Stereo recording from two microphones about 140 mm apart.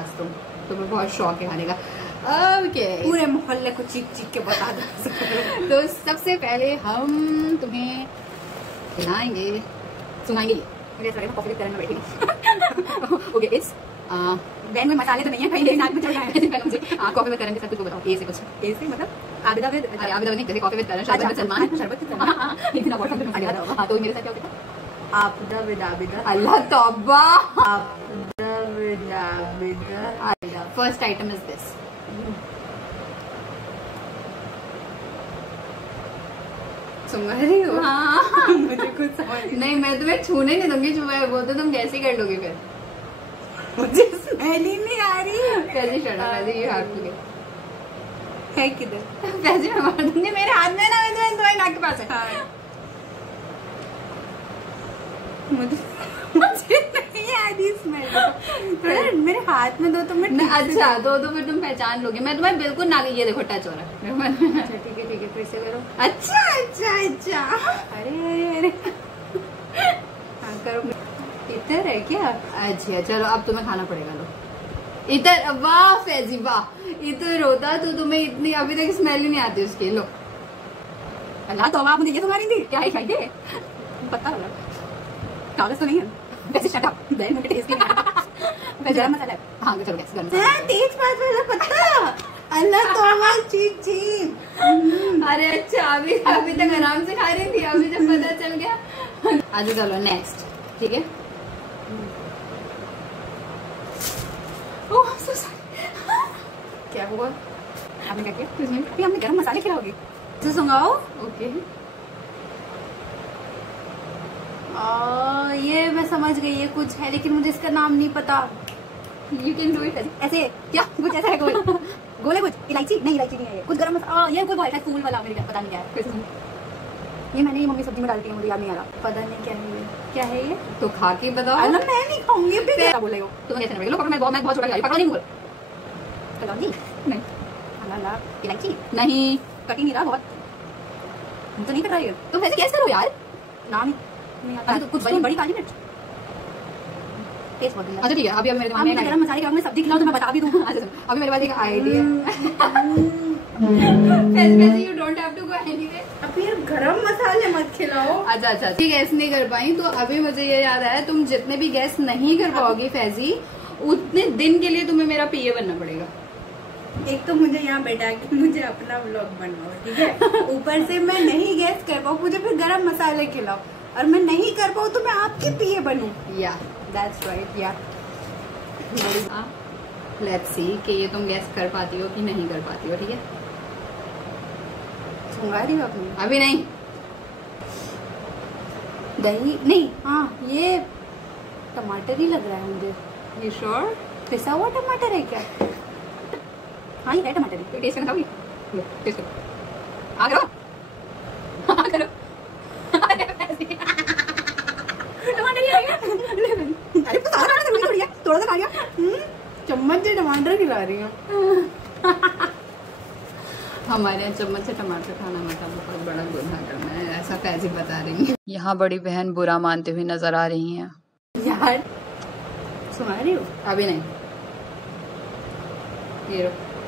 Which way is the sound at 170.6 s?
15° right (ahead or behind).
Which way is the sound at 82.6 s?
10° left (ahead or behind).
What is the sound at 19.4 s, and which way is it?
A woman's voice, 15° right (ahead or behind).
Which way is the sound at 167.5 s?
15° right (ahead or behind).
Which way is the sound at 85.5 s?
15° right (ahead or behind).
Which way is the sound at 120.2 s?
20° right (ahead or behind).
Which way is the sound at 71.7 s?
15° right (ahead or behind).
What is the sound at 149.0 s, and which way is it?
A woman's voice, 15° right (ahead or behind).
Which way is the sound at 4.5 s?
25° left (ahead or behind).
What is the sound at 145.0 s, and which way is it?
A woman's voice, 15° right (ahead or behind).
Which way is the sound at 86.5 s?
15° left (ahead or behind).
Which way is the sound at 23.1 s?
15° right (ahead or behind).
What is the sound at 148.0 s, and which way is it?
A woman's voice, 20° left (ahead or behind).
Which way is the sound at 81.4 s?
15° right (ahead or behind).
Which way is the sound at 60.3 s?
15° left (ahead or behind).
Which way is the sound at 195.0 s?
15° right (ahead or behind).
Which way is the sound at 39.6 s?
10° left (ahead or behind).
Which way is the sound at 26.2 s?
15° left (ahead or behind).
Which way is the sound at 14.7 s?
15° right (ahead or behind).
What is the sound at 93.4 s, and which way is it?
Female singing, 20° right (ahead or behind).